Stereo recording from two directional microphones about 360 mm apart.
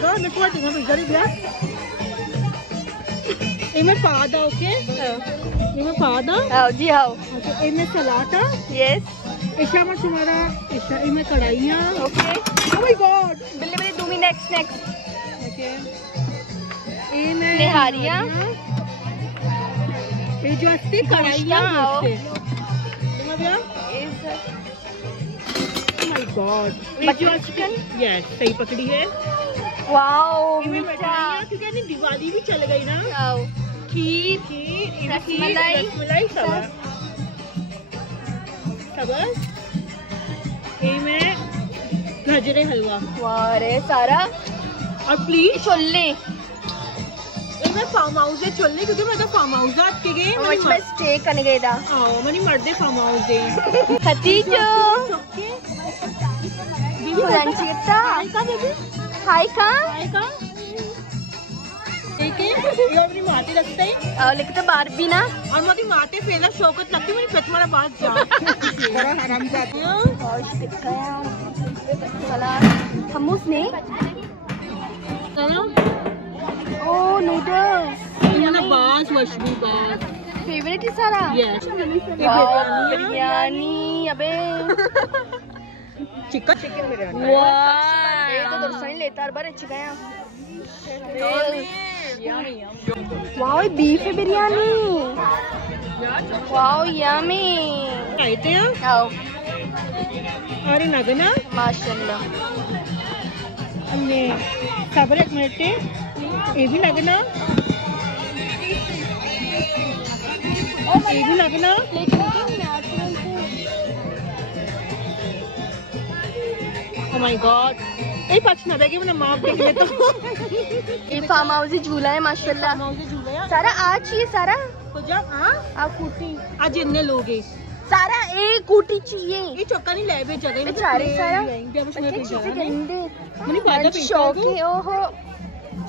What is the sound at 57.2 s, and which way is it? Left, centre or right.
Speech, centre.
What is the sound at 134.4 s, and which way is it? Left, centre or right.
A woman's voice, centre.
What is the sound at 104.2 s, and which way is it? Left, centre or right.
Speech, left.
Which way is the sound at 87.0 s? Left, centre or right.
Left.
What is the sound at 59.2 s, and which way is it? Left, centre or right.
Speech, centre.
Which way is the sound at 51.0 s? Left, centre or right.
Centre.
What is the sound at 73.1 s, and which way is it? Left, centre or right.
Speech, centre.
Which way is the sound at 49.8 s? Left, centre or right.
Left.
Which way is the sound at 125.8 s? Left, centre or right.
Centre.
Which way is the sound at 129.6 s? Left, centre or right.
Left.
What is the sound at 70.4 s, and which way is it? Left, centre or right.
Speech, centre.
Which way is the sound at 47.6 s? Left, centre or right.
Centre.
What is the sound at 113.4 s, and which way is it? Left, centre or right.
Music, left.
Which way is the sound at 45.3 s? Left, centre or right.
Left.